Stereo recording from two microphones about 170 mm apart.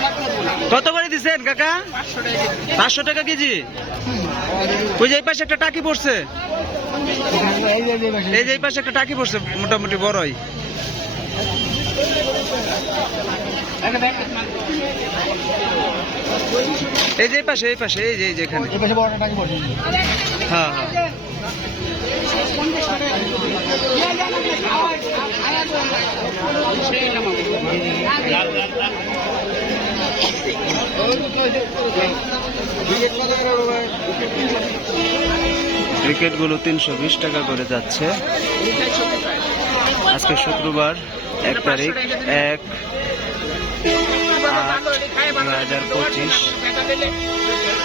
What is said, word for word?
কত করে দিচ্ছেন কাকা? পাঁচশো টাকা কেজি। ওই যে এই পাশে একটা টাকি পড়ছে, এই যে এই পাশে একটা টাকি পড়ছে মোটামুটি বড়ই। এই যে এই পাশে, এই পাশে, এই যে যেখানে হ্যাঁ হ্যাঁ ক্রিকেট গুলো তিনশো বিশ টাকা করে যাচ্ছে। আজকে শুক্রবার এক তারিখ এক আট দুই হাজার পঁচিশ।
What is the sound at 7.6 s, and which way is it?
Speech, 60° left (ahead or behind).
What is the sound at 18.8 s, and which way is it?
Speech, 50° left (ahead or behind).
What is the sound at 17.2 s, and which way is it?
Speech, 5° left (ahead or behind).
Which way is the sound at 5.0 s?
5° left (ahead or behind).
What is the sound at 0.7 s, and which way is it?
A man's voice, 5° left (ahead or behind).